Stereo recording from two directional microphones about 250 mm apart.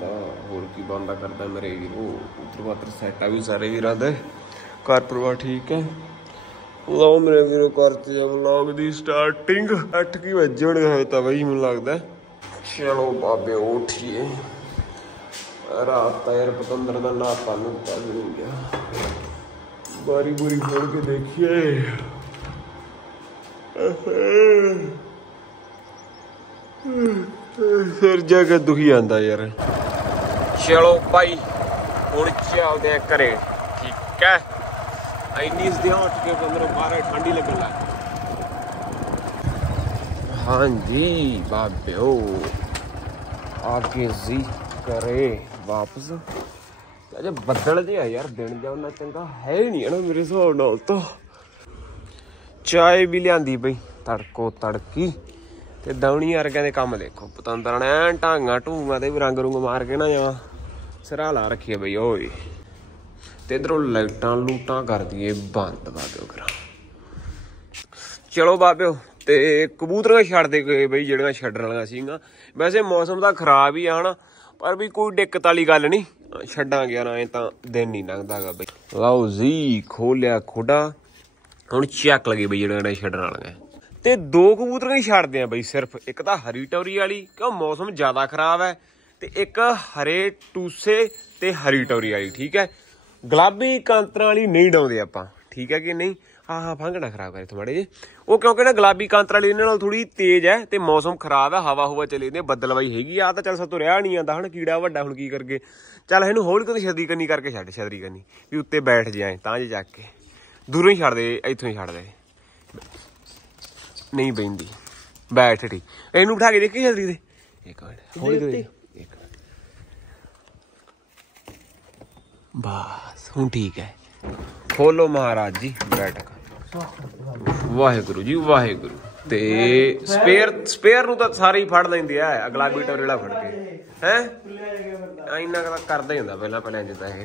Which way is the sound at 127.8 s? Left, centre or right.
Centre.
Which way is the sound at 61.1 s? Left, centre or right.
Centre.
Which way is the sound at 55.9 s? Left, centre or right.
Centre.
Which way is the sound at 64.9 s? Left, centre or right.
Centre.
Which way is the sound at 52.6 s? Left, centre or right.
Centre.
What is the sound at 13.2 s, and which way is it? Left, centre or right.
Speech, centre.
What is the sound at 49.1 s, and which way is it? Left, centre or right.
Speech, centre.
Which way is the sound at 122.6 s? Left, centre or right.
Centre.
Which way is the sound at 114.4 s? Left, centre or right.
Centre.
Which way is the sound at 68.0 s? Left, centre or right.
Centre.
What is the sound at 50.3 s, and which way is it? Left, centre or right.
Speech, right.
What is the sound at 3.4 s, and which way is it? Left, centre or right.
Mantra, centre.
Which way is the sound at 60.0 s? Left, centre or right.
Left.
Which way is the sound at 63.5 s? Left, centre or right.
Centre.